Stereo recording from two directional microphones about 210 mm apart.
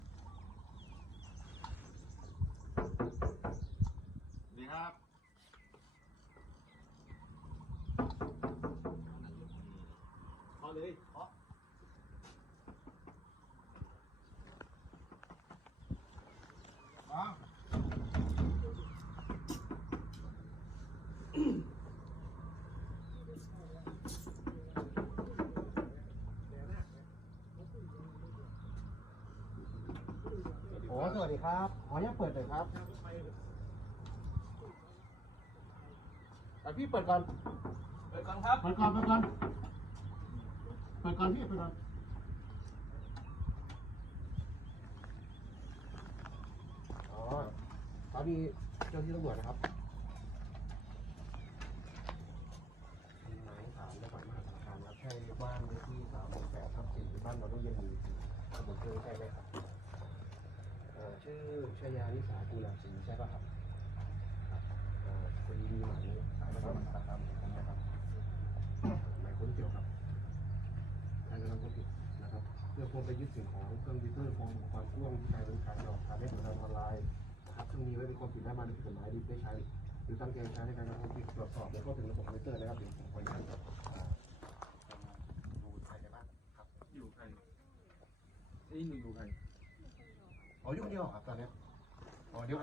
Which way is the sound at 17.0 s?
15° left (ahead or behind).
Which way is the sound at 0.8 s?
55° left (ahead or behind).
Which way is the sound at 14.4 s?
15° left (ahead or behind).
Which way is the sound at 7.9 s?
25° left (ahead or behind).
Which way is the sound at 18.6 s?
50° left (ahead or behind).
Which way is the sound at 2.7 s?
15° left (ahead or behind).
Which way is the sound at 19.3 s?
35° left (ahead or behind).